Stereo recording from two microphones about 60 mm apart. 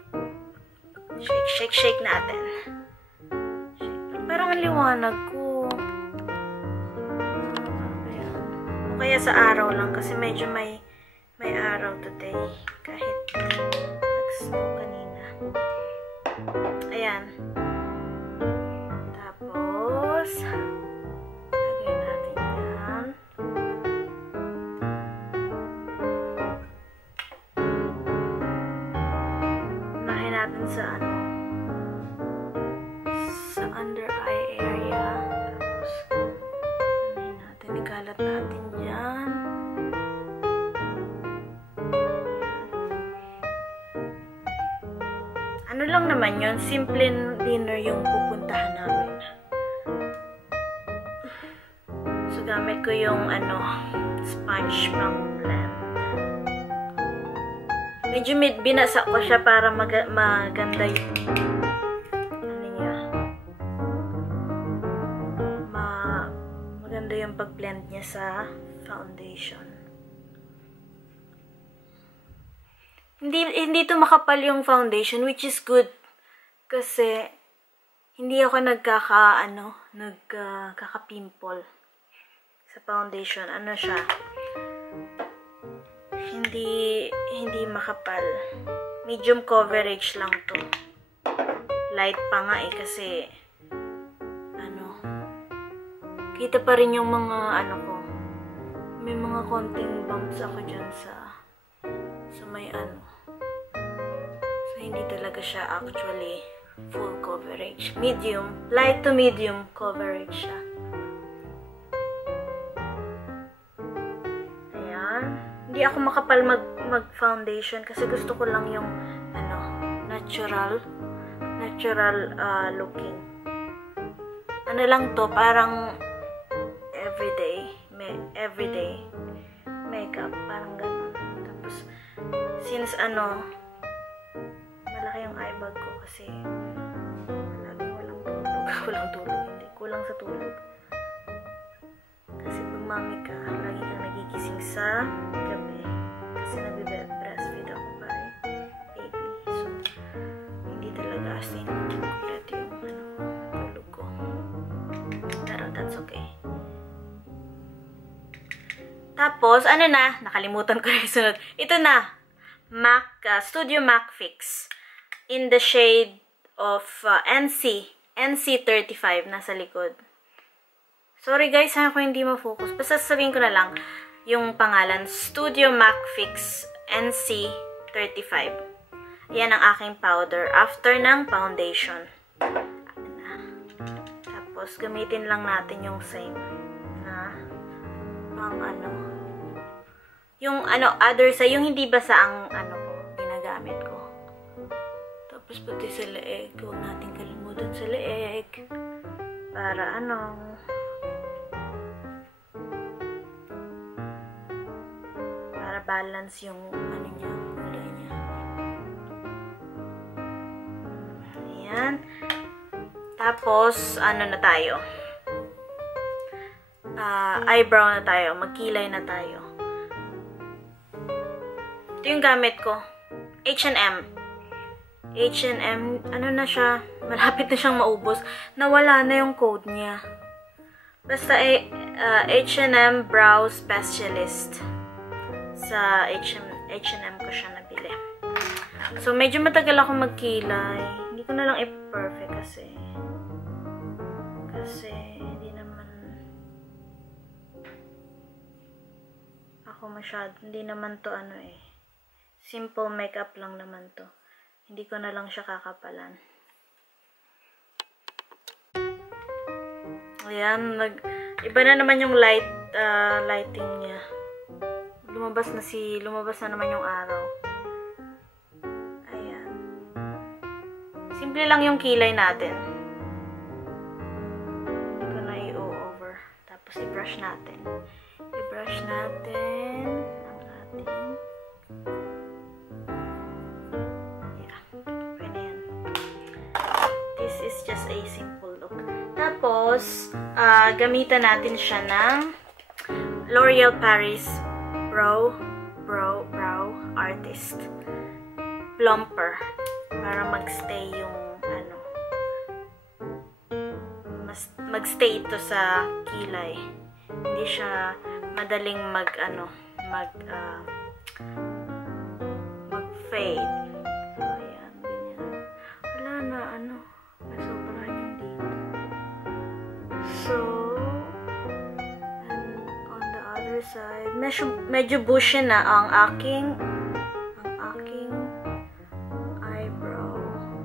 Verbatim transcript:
Shake, shake, shake natin. Shake. Parang ang liwanag ko. O kaya sa araw lang kasi medyo may may araw today. Kahit nag-snow kanina. Ayan. Tapos, lagay natin yan. Unahin natin sa ano. Sa under eye area. Tapos, unahin natin. Ikalat natin yan. Ano lang naman yun, simple dinner yung pupuntahan namin. So, gamit ko yung, ano, sponge pang blend. Medyo binasa ko siya para mag maganda yung, ano niya, ma maganda yung pag-blend niya sa foundation. Hindi, hindi ito makapal yung foundation, which is good. Kasi, hindi ako nagkaka, ano, nagkaka-pimple sa foundation. Ano siya? Hindi, hindi makapal. Medium coverage lang to. Light pa nga eh, kasi, ano, kita pa rin yung mga, ano ko, may mga konting bumps ako dyan sa, sa may ano. Hindi talaga siya actually full coverage. Medium, light to medium coverage siya. Ayan. Hindi ako makapal mag, mag foundation kasi gusto ko lang yung ano, natural natural uh, looking. Ano lang to, parang everyday, may everyday makeup, parang ganun. Tapos since ano, yung eyebag ko kasi laging walang tulog. Walang tulog, hindi. Kulang sa tulog. Kasi pag mami ka, lagi kang nagigising sa gabi. Kasi nagbe-breastfeed ako pa eh, baby. So, hindi talaga as in kompleto yung ano, tulog ko. Pero that's okay. Tapos, ano na? Nakalimutan ko na yung sunod. Ito na. Mac, uh, Studio Mac Fix. In the shade of uh, N C. N C thirty-five. Nasa likod. Sorry guys, ha, ako hindi ma-focus. Basta sabihin ko na lang yung pangalan. Studio MacFix N C thirty-five. Yan ang aking powder. After ng foundation. Tapos, gamitin lang natin yung same na ang ano. Yung ano, other side. Yung hindi basa ang ano ko, ginagamit ko. Tapos, pati sa leeg. Huwag natin kalimutan sa leeg. Para ano... balance yung ano niya, kulay niya. Ayan. Tapos, ano na tayo? Uh, eyebrow na tayo. Magkilay na tayo. Ito yung gamit ko. H and M. H and M, ano na siya? Malapit na siyang maubos. Nawala na yung code niya. Basta, eh, uh, H and M Brow Specialist. Sa H and M ko siya nabili. So, medyo matagal ako magkilay. Hindi ko na lang i-perfect kasi. Kasi, hindi naman ako masyado. Hindi naman to ano eh. Simple makeup lang naman to. Hindi ko na lang siya kakapalan. Ayan. Nag, iba na naman yung light, uh, lighting niya. Lumabas na si, lumabas na naman yung araw. Ayan. Simple lang yung kilay natin. Hindi ko na i-over. Tapos i-brush natin. I-brush natin ang ating... Yeah. Pwede yan. This is just a simple look. Tapos, uh, gamitan natin siya ng L'Oreal Paris Brow, brow, brow artist plumper para magstay yung ano, mas magstay ito sa kilay. Hindi siya madaling mag ano, mag uh, mag fade. So ayan, ganyan. Wala na ano, nasobrahan yung dito. So side. Medyo, medyo bushy na ang aking ang aking eyebrow.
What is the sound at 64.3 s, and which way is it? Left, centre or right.
Music, centre.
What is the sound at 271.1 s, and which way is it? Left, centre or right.
Speech, centre.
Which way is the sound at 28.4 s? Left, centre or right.
Right.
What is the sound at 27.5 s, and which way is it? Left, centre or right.
Music, centre.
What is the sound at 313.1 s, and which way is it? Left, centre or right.
Music, centre.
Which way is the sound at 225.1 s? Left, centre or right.
Centre.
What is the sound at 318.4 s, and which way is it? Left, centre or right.
Music, right.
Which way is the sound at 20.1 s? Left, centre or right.
Centre.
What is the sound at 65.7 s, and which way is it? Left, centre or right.
Music, centre.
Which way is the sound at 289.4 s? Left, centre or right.
Right.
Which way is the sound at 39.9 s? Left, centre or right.
Centre.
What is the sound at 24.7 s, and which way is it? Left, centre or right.
Music, centre.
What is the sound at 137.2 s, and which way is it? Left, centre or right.
Music, right.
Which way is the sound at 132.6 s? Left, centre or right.
Centre.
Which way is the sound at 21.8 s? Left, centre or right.
Centre.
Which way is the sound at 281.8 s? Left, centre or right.
Right.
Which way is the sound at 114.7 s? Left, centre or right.
Centre.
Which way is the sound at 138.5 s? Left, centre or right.
Centre.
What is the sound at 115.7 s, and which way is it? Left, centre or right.
Speech, centre.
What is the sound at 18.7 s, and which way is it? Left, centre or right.
Music, centre.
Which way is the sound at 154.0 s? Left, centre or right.
Centre.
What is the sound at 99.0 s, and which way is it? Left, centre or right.
Speech, centre.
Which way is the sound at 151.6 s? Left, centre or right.
Right.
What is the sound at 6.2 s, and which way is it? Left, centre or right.
Piano, centre.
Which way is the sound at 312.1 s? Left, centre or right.
Right.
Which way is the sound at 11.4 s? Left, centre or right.
Centre.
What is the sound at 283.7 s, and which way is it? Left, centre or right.
Music, right.